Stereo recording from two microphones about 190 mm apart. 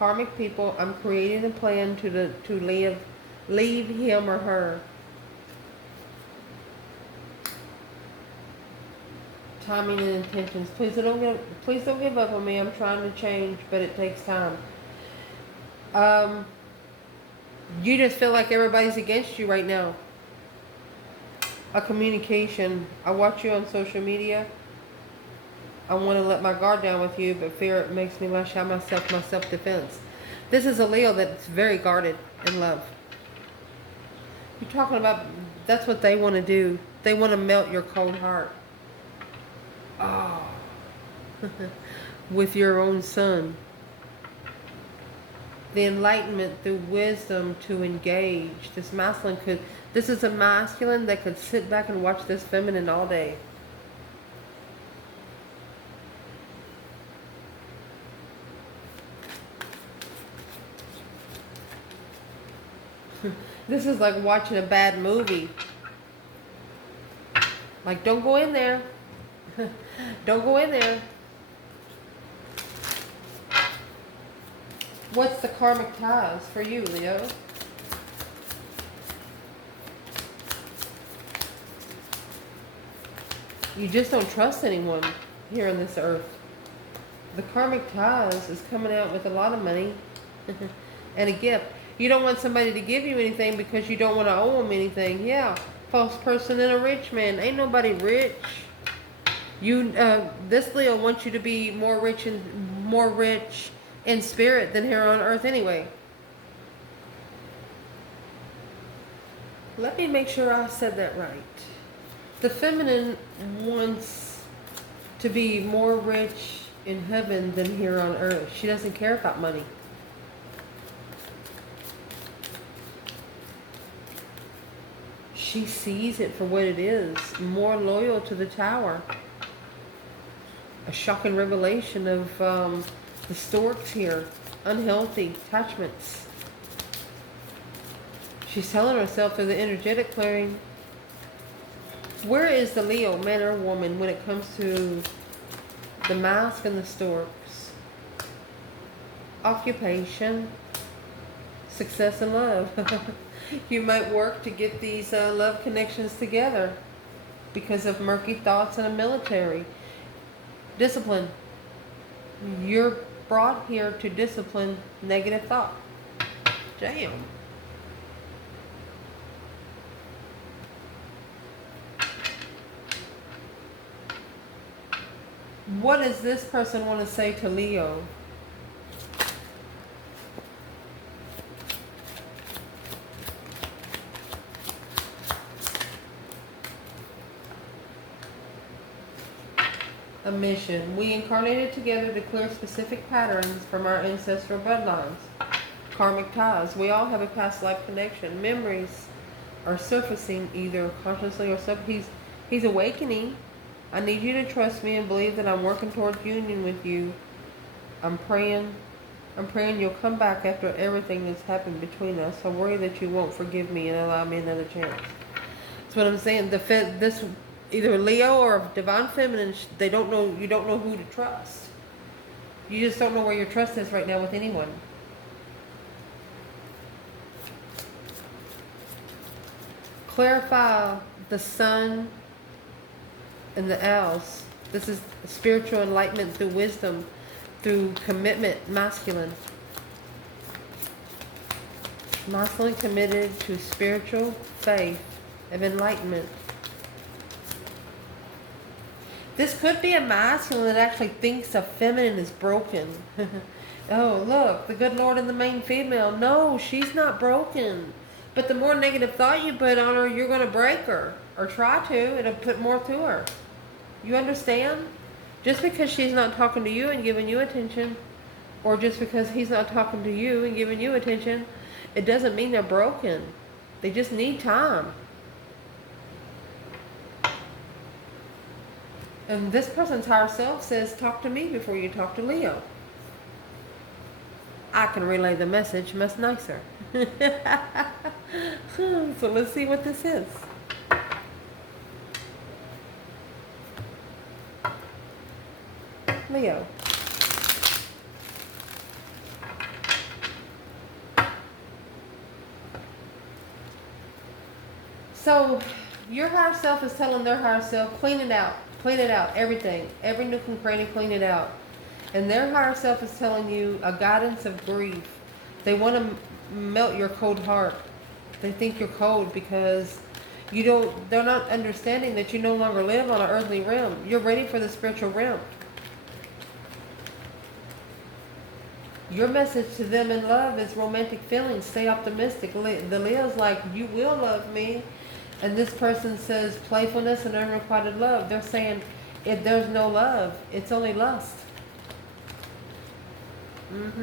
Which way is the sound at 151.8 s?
55° right (ahead or behind).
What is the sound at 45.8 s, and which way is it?
Speech, 60° right (ahead or behind).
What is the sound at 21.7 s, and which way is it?
A woman's voice, 60° right (ahead or behind).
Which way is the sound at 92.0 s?
65° right (ahead or behind).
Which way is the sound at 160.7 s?
60° right (ahead or behind).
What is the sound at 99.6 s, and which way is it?
A woman's voice, 65° right (ahead or behind).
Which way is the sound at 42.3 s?
60° right (ahead or behind).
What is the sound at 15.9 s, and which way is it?
A woman's voice, 60° right (ahead or behind).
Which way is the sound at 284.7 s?
65° right (ahead or behind).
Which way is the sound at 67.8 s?
60° right (ahead or behind).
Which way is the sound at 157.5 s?
60° right (ahead or behind).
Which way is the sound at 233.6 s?
65° right (ahead or behind).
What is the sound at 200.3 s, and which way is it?
A woman's voice, 60° right (ahead or behind).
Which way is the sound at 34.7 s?
65° right (ahead or behind).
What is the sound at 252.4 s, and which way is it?
Speech, 60° right (ahead or behind).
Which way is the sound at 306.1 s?
60° right (ahead or behind).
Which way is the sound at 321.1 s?
60° right (ahead or behind).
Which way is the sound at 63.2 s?
55° right (ahead or behind).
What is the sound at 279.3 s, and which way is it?
A woman's voice, 60° right (ahead or behind).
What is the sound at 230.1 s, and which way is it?
A woman's voice, 65° right (ahead or behind).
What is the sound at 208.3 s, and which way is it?
Speech, 55° right (ahead or behind).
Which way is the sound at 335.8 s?
60° right (ahead or behind).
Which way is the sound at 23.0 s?
60° right (ahead or behind).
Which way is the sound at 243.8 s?
65° right (ahead or behind).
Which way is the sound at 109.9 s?
60° right (ahead or behind).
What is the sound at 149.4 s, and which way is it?
Speech, 65° right (ahead or behind).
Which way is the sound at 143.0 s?
65° right (ahead or behind).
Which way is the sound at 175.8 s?
55° right (ahead or behind).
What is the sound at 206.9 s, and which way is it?
Speech, 60° right (ahead or behind).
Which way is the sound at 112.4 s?
60° right (ahead or behind).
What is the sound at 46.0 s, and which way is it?
A woman's voice, 65° right (ahead or behind).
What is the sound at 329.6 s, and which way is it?
A woman's voice, 60° right (ahead or behind).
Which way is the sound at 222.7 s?
60° right (ahead or behind).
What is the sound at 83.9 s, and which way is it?
Speech, 60° right (ahead or behind).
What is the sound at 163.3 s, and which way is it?
A woman's voice, 60° right (ahead or behind).